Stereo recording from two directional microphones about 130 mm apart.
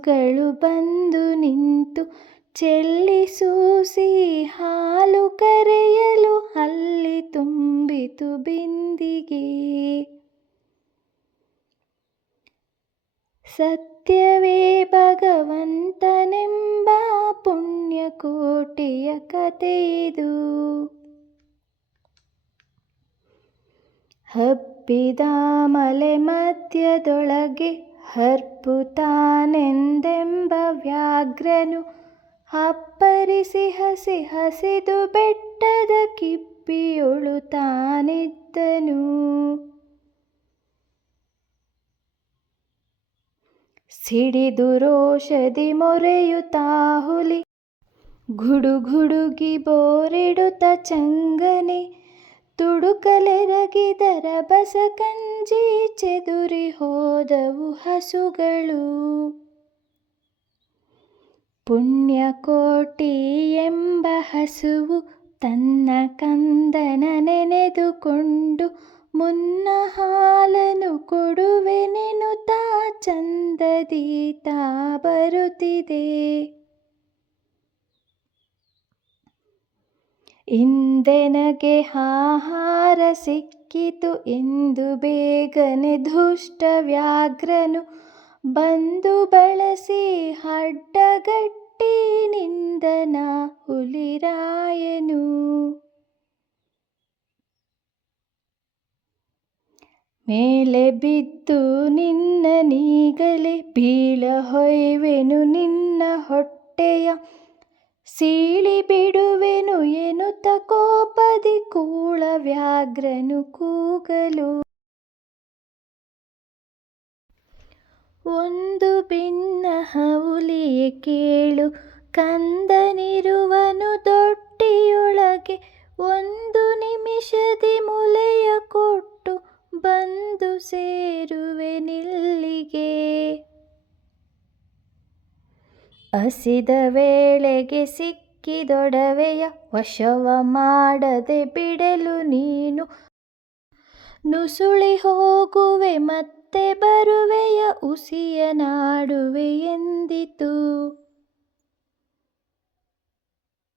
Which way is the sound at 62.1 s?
40° right (ahead or behind).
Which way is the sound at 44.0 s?
30° right (ahead or behind).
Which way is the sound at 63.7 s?
25° right (ahead or behind).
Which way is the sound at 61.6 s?
40° right (ahead or behind).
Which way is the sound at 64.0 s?
40° right (ahead or behind).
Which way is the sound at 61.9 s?
25° right (ahead or behind).